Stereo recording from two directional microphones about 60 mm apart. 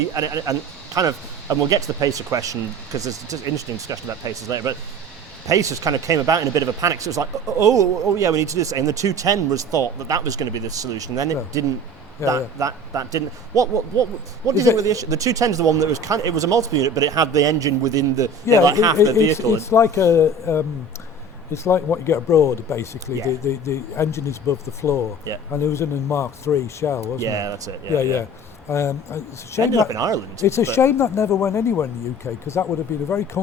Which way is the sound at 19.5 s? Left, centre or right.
Left.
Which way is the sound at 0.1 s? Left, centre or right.
Right.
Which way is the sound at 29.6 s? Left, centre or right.
Right.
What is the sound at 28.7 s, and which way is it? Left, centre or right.
Speech, left.